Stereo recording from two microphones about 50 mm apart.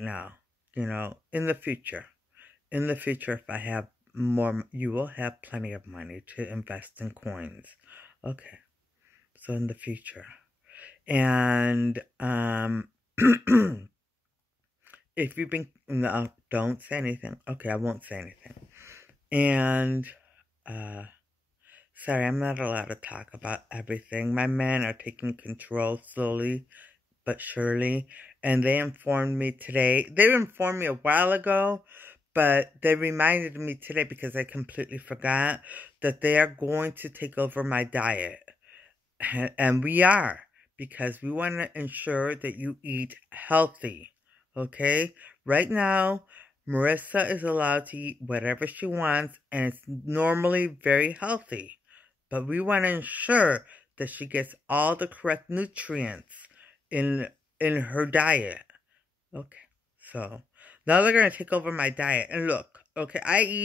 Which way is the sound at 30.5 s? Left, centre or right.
Right.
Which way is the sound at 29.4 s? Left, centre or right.
Right.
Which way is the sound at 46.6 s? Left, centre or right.
Right.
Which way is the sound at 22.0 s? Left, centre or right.
Right.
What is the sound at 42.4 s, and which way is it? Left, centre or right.
Speech, right.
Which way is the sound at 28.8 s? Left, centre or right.
Right.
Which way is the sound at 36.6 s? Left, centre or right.
Right.